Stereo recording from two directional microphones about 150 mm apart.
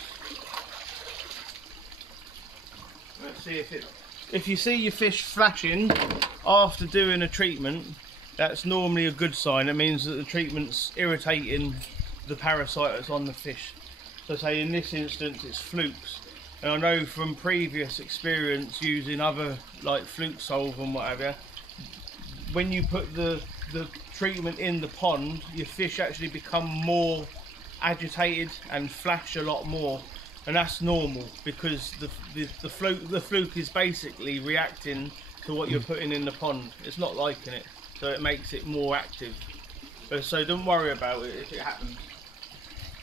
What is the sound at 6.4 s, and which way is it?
Speech, 25° left (ahead or behind).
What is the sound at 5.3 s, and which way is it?
Speech, 10° left (ahead or behind).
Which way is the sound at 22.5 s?
Centre (ahead or behind).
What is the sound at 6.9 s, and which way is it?
Speech, 10° left (ahead or behind).